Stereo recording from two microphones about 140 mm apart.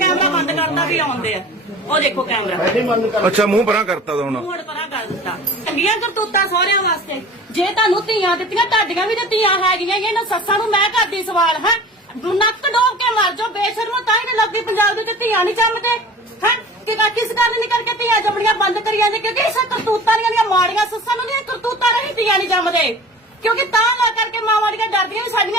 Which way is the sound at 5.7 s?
55° left (ahead or behind).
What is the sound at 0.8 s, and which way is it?
A woman's voice, 50° left (ahead or behind).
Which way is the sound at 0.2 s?
50° left (ahead or behind).